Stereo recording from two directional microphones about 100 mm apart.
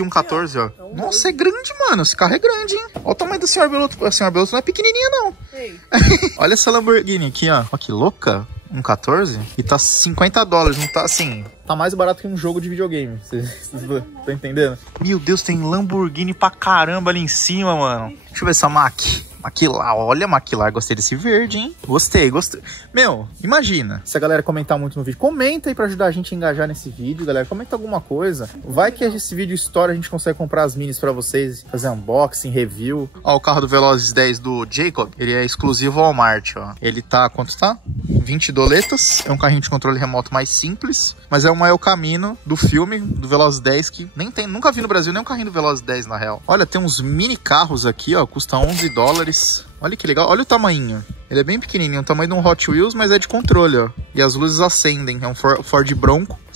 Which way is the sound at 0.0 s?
30° right (ahead or behind).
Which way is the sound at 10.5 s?
35° right (ahead or behind).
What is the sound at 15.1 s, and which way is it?
Speech, 25° right (ahead or behind).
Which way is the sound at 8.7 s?
40° right (ahead or behind).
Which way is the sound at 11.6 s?
55° right (ahead or behind).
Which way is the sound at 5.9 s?
50° right (ahead or behind).